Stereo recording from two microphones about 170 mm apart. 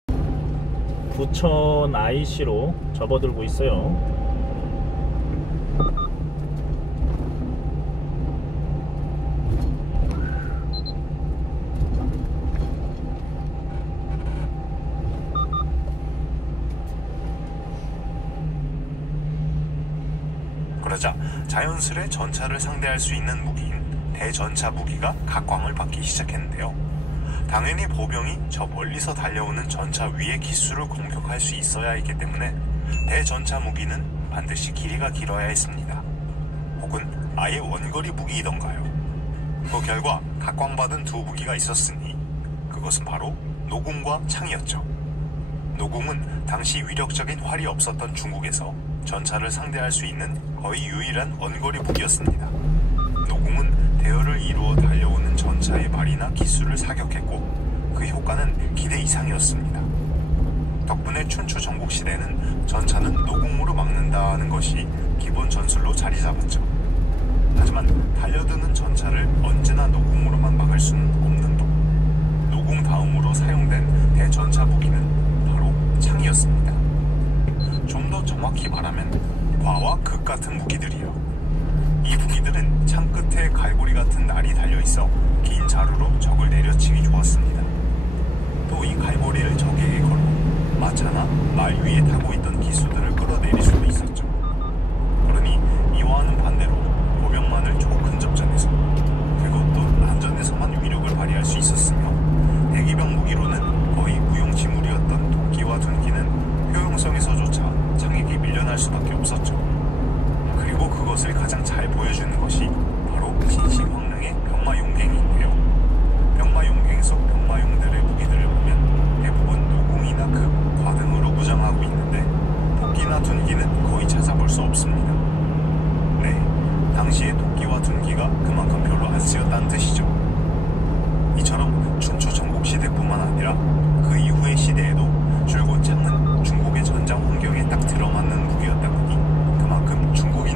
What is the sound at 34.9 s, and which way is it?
Speech, 50° left (ahead or behind).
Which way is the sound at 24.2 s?
50° left (ahead or behind).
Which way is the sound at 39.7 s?
50° left (ahead or behind).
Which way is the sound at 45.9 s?
50° left (ahead or behind).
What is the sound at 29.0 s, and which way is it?
Speech, 45° left (ahead or behind).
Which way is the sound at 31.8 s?
50° left (ahead or behind).